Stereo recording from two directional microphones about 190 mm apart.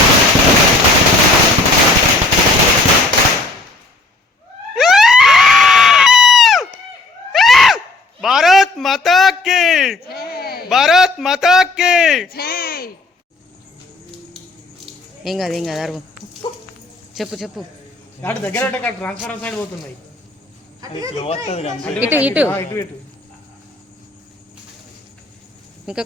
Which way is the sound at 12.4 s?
55° left (ahead or behind).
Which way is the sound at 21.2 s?
30° left (ahead or behind).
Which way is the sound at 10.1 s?
55° left (ahead or behind).